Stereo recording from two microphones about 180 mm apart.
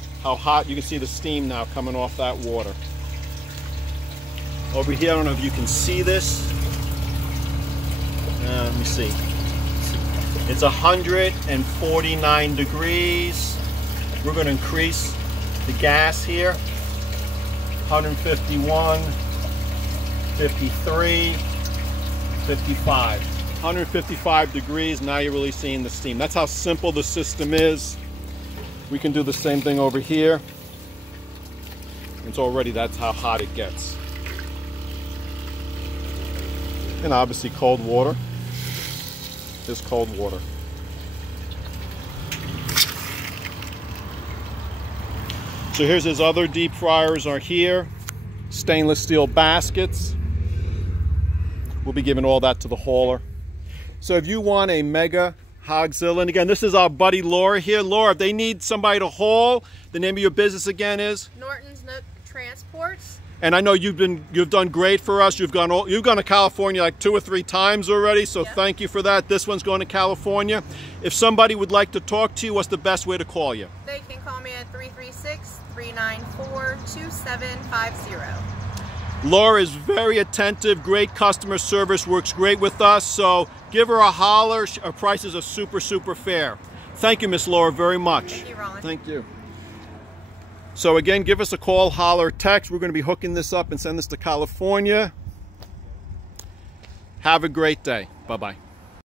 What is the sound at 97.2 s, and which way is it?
Speech, 5° right (ahead or behind).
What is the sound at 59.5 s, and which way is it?
Speech, centre (ahead or behind).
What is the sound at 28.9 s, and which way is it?
Speech, 5° left (ahead or behind).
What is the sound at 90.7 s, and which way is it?
Speech, centre (ahead or behind).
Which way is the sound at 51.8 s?
5° right (ahead or behind).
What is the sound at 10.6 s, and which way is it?
Speech, centre (ahead or behind).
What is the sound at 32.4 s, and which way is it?
Speech, 5° left (ahead or behind).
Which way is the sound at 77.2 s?
5° left (ahead or behind).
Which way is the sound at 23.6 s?
10° left (ahead or behind).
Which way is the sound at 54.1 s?
20° right (ahead or behind).